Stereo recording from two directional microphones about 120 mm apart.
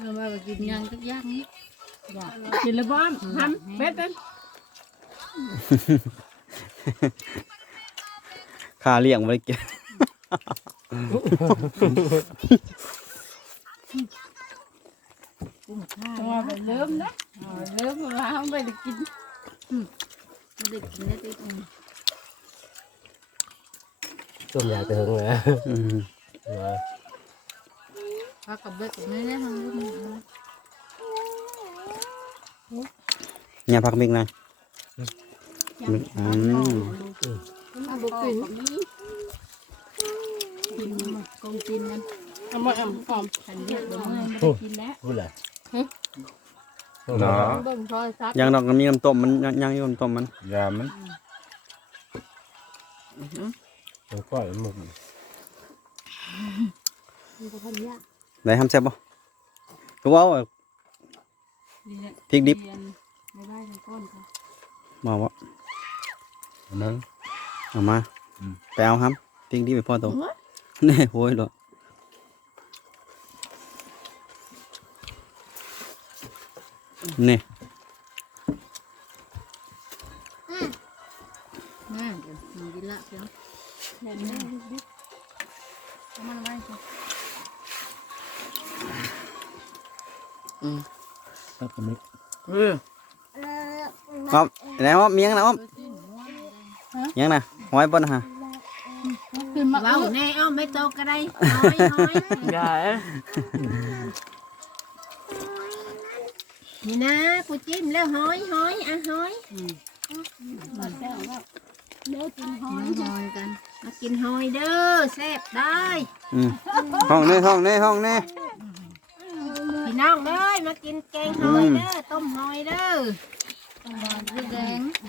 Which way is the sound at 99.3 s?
35° left (ahead or behind).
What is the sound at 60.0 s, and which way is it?
Speech, 40° left (ahead or behind).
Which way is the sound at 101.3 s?
25° left (ahead or behind).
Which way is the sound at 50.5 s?
10° left (ahead or behind).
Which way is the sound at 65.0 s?
40° left (ahead or behind).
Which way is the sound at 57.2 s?
25° left (ahead or behind).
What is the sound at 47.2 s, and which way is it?
Speech, 25° left (ahead or behind).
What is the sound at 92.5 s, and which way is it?
Speech, 25° left (ahead or behind).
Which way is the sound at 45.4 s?
20° left (ahead or behind).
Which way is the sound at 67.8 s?
45° left (ahead or behind).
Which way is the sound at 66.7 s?
30° left (ahead or behind).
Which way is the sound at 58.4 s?
20° left (ahead or behind).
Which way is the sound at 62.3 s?
35° left (ahead or behind).